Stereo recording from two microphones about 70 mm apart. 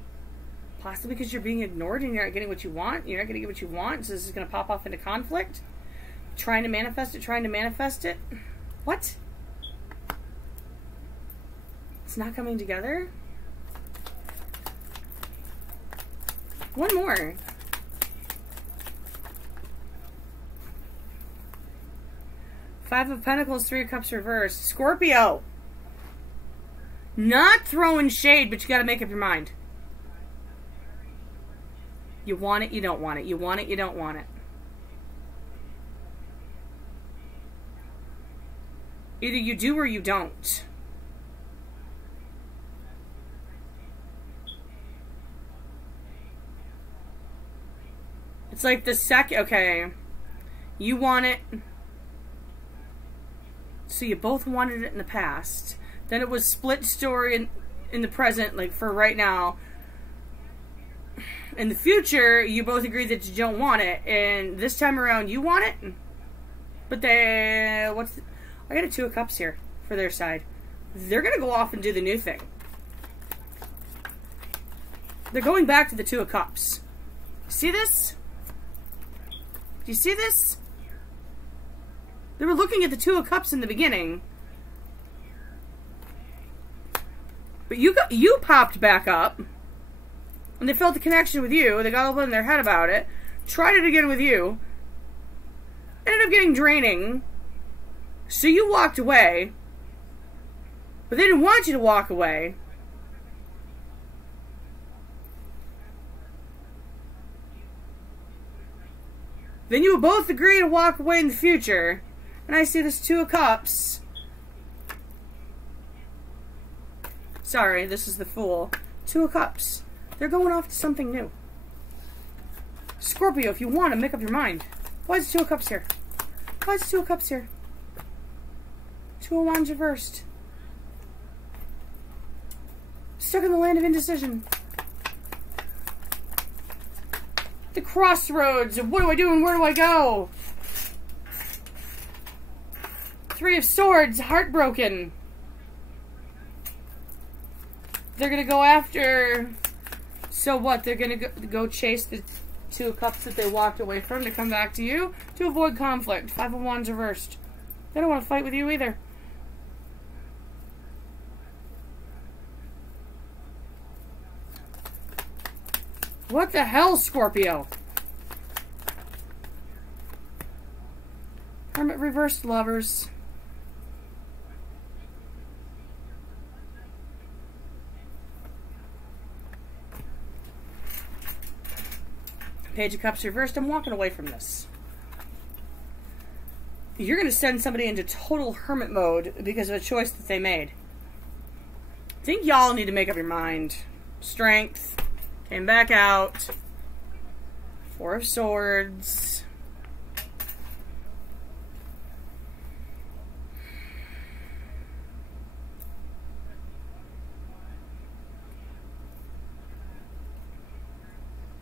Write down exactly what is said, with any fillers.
Possibly because you're being ignored and you're not getting what you want. You're not going to get what you want, so this is going to pop off into conflict. Trying to manifest it, trying to manifest it. What? It's not coming together? One more. Five of Pentacles, Three of Cups reversed. Scorpio. Not throwing shade, but you got to make up your mind. You want it, you don't want it. You want it, you don't want it. Either you do or you don't. It's like the second, okay, you want it, so you both wanted it in the past. Then it was split story in, in the present, like for right now. In the future, you both agree that you don't want it, and this time around you want it. But they, what's, the, I got a Two of Cups here for their side. They're going to go off and do the new thing. They're going back to the Two of Cups. See this? Do you see this? They were looking at the Two of Cups in the beginning. But you got, you popped back up. And they felt the connection with you. They got all in their head about it. Tried it again with you. Ended up getting draining. So you walked away. But they didn't want you to walk away. Then you would both agree to walk away in the future. And I see this Two of Cups. Sorry, this is the Fool. Two of Cups. They're going off to something new. Scorpio, if you want to, make up your mind. Why is Two of Cups here? Why is Two of Cups here? Two of Wands reversed. Stuck in the land of indecision. The crossroads of what do I do and where do I go? Three of Swords, heartbroken. They're gonna go after. So what? They're gonna go, go chase the Two of Cups that they walked away from to come back to you to avoid conflict. Five of Wands reversed. They don't want to fight with you either. What the hell, Scorpio? Hermit reversed, lovers. Page of Cups reversed. I'm walking away from this. You're going to send somebody into total hermit mode because of a choice that they made. I think y'all need to make up your mind. Strength. Came back out. Four of Swords.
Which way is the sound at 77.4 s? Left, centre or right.
Centre.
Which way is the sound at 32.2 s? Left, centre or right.
Centre.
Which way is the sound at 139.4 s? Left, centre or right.
Left.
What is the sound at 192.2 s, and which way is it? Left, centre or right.
Speech, centre.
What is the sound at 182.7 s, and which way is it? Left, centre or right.
Speech, centre.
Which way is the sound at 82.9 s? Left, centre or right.
Centre.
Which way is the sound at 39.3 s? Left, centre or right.
Centre.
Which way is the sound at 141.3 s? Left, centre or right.
Left.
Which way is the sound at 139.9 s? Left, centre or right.
Left.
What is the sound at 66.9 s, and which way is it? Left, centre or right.
Speech, centre.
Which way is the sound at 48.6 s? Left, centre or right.
Centre.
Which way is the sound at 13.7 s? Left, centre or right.
Centre.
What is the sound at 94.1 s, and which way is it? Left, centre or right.
Speech, centre.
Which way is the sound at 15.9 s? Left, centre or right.
Centre.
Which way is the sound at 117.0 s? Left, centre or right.
Centre.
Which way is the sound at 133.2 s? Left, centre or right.
Centre.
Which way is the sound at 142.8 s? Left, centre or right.
Left.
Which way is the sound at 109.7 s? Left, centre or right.
Centre.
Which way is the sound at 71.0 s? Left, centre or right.
Centre.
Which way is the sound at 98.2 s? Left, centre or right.
Centre.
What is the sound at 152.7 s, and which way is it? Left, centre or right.
Speech, left.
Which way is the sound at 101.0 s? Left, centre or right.
Centre.